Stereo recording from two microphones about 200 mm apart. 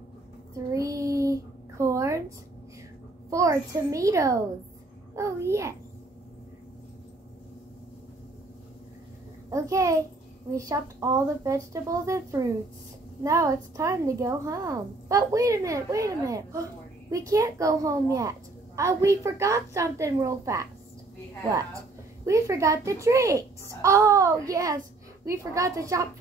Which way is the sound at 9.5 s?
15° right (ahead or behind).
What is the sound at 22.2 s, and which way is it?
A woman's voice, 15° right (ahead or behind).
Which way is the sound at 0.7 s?
15° right (ahead or behind).